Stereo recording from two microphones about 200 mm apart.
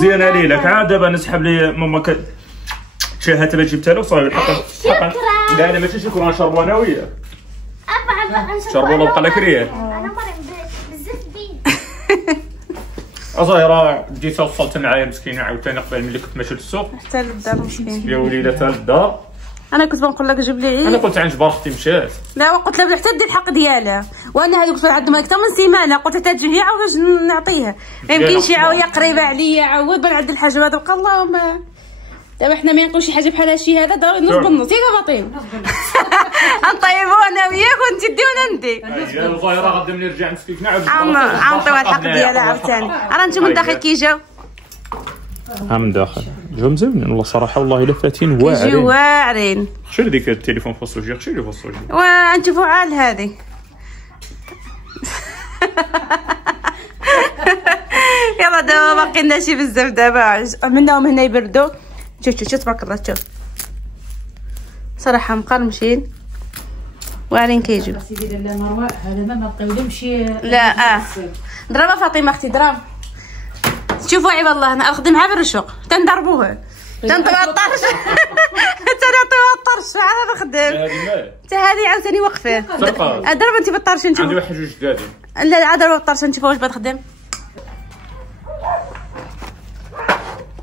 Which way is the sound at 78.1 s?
5° left (ahead or behind).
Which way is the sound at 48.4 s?
Centre (ahead or behind).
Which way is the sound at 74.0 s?
Centre (ahead or behind).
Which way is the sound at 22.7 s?
10° left (ahead or behind).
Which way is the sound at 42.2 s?
15° left (ahead or behind).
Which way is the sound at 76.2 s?
20° right (ahead or behind).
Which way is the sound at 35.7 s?
Centre (ahead or behind).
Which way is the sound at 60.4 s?
15° left (ahead or behind).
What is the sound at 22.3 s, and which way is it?
A woman's voice, 10° left (ahead or behind).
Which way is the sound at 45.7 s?
25° right (ahead or behind).